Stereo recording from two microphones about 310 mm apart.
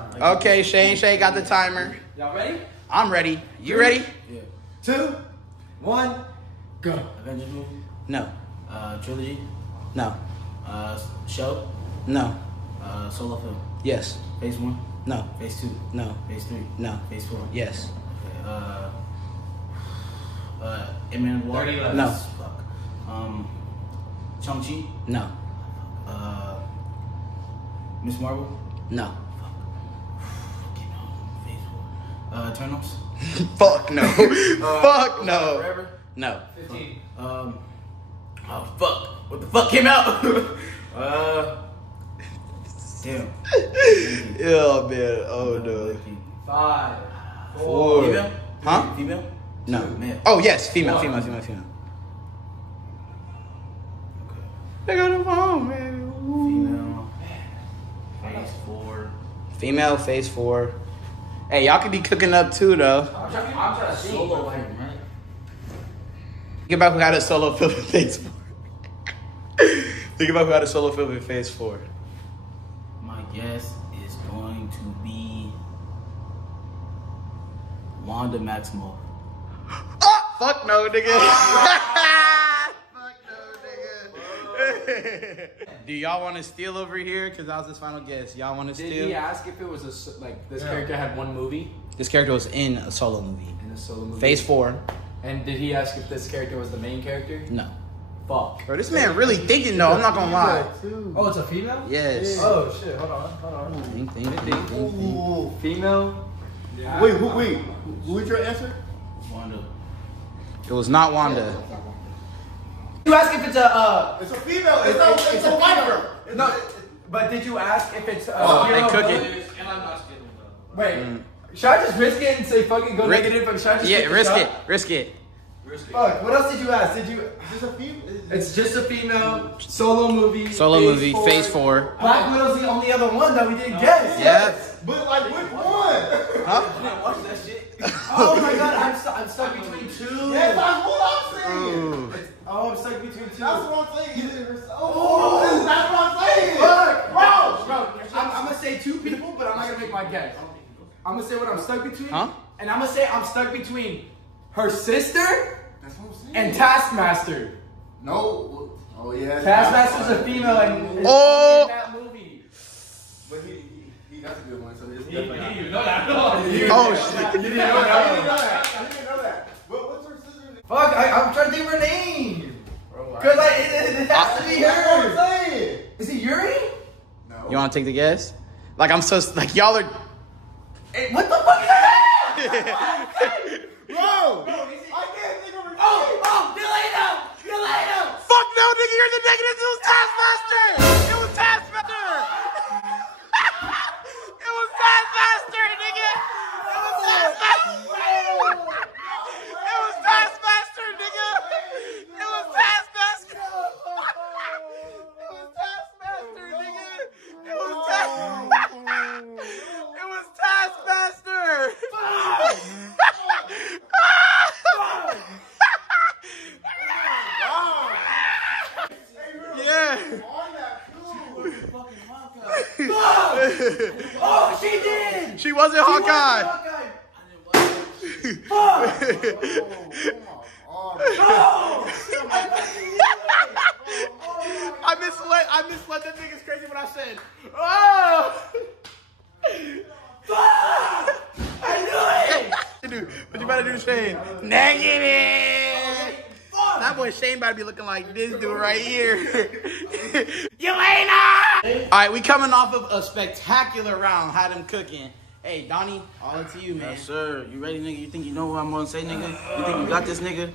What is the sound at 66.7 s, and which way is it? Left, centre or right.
A man's voice, centre.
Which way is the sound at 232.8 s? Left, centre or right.
Centre.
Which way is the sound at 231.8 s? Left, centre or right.
Centre.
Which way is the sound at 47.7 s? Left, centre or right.
Centre.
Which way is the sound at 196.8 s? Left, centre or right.
Centre.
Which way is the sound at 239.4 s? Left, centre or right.
Centre.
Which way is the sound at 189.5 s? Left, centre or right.
Centre.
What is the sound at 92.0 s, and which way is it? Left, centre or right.
Speech, centre.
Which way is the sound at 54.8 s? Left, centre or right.
Centre.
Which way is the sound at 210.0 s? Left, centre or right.
Centre.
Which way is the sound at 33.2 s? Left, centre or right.
Centre.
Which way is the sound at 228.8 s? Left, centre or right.
Centre.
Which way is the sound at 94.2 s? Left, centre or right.
Right.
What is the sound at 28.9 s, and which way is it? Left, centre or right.
Speech, centre.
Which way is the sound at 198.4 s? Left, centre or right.
Centre.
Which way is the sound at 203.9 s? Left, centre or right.
Centre.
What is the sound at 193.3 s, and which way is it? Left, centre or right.
Dog, centre.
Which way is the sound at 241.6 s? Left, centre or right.
Centre.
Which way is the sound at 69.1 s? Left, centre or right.
Centre.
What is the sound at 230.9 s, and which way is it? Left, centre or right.
Battle cry, centre.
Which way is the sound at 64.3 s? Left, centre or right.
Centre.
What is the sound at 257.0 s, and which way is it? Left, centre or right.
Speech, centre.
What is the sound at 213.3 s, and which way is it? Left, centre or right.
Screaming, centre.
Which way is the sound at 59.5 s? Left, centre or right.
Centre.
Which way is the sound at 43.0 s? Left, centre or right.
Centre.